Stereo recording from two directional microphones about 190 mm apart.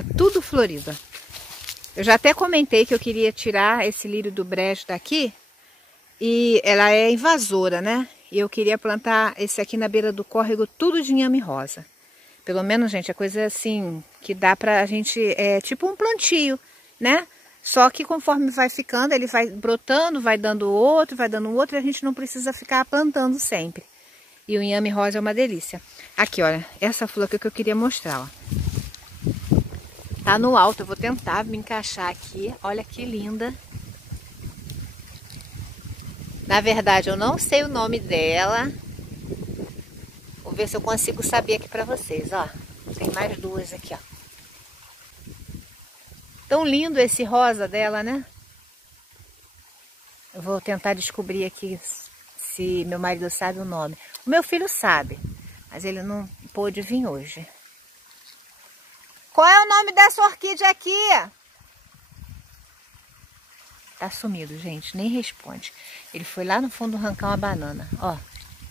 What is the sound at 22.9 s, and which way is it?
A woman's voice, 15° right (ahead or behind).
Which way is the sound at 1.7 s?
Centre (ahead or behind).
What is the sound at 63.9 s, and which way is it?
Speech, 10° right (ahead or behind).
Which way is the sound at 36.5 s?
Centre (ahead or behind).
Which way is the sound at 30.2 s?
10° left (ahead or behind).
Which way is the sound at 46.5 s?
5° right (ahead or behind).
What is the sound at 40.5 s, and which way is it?
Speech, centre (ahead or behind).